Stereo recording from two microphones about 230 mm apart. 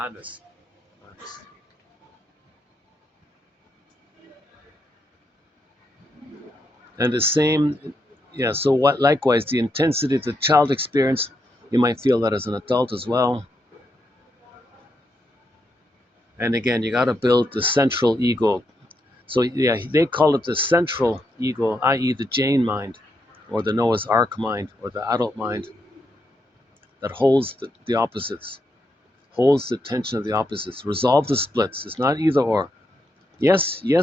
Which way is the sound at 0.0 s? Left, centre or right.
Centre.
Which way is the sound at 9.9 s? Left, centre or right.
Right.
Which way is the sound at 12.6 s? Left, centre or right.
Right.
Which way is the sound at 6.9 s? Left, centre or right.
Centre.